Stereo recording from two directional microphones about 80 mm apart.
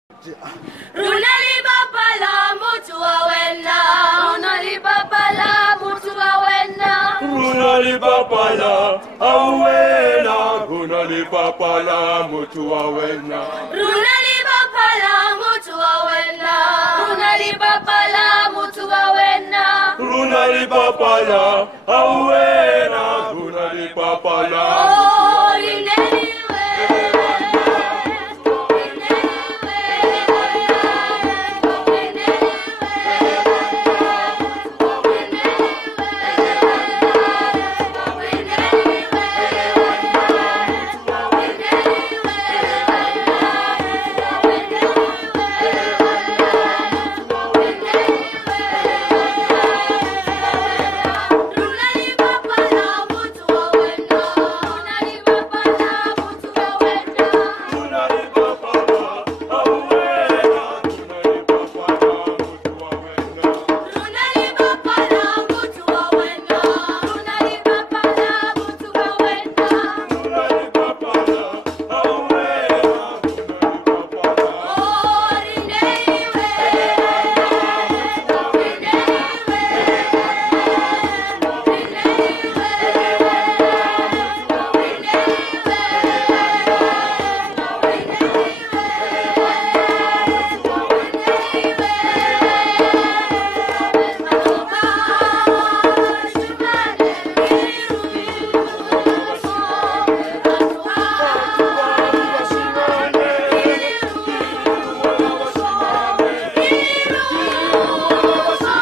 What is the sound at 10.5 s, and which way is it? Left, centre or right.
Mantra, right.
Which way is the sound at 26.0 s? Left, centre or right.
Centre.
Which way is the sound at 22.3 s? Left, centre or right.
Centre.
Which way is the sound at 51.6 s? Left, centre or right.
Right.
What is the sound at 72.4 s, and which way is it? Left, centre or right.
Music, centre.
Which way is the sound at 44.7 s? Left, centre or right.
Centre.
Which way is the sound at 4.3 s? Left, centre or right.
Centre.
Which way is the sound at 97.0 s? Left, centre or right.
Centre.